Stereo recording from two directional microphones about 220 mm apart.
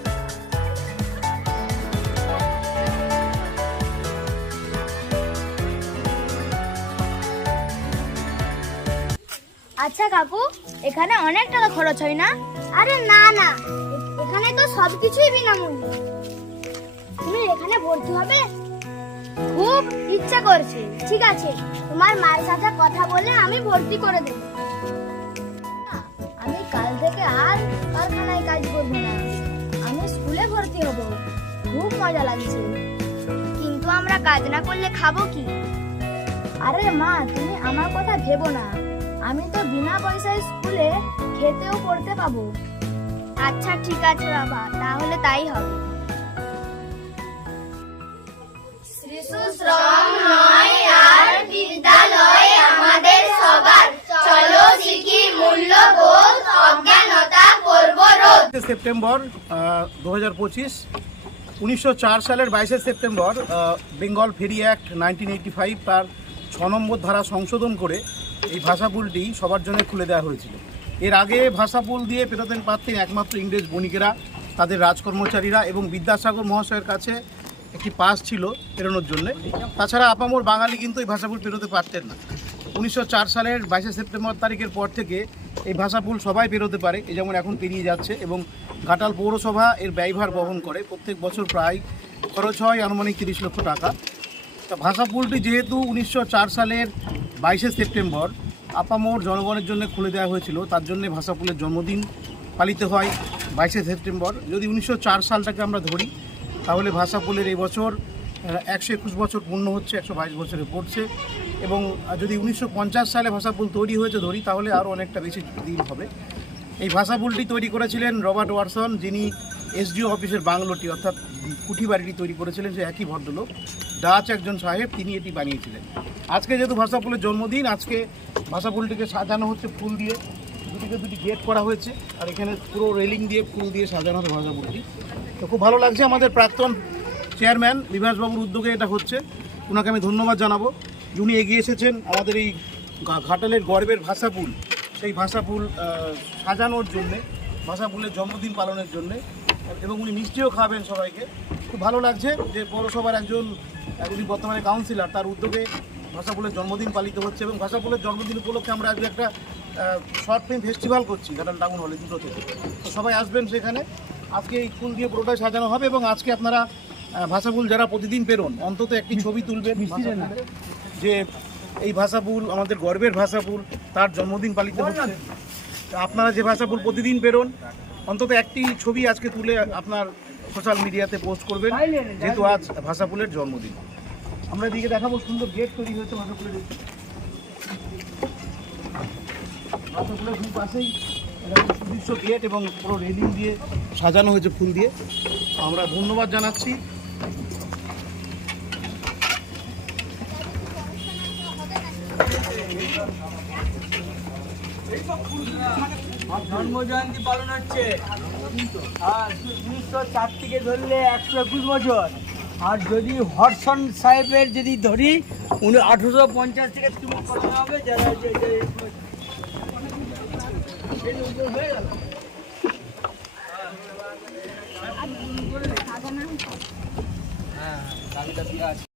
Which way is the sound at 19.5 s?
5° right (ahead or behind).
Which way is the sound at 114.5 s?
Centre (ahead or behind).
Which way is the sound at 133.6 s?
30° right (ahead or behind).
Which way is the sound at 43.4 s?
5° right (ahead or behind).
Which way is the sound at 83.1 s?
5° left (ahead or behind).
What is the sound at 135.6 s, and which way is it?
A man's voice, 20° right (ahead or behind).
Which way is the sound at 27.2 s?
15° left (ahead or behind).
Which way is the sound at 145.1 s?
15° right (ahead or behind).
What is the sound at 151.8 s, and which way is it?
A man's voice, 20° right (ahead or behind).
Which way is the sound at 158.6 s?
20° right (ahead or behind).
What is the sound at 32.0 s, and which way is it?
Speech, 10° left (ahead or behind).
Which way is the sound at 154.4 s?
20° right (ahead or behind).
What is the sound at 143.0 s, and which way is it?
A man's voice, 20° right (ahead or behind).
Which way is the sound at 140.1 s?
15° right (ahead or behind).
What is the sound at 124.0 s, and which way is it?
A man's voice, centre (ahead or behind).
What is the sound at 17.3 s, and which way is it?
A child's voice, 15° left (ahead or behind).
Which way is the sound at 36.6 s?
15° left (ahead or behind).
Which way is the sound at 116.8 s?
Centre (ahead or behind).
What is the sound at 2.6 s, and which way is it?
Music, centre (ahead or behind).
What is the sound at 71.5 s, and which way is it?
Speech, 15° right (ahead or behind).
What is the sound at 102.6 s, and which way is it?
Speech, 5° left (ahead or behind).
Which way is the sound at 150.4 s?
20° right (ahead or behind).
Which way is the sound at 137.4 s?
10° left (ahead or behind).